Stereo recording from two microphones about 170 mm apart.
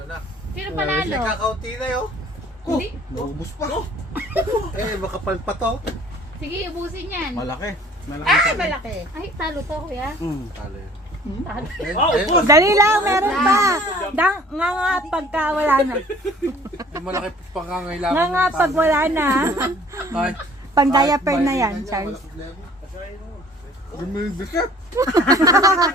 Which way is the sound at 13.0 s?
15° right (ahead or behind).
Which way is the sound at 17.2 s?
5° right (ahead or behind).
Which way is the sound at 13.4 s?
15° right (ahead or behind).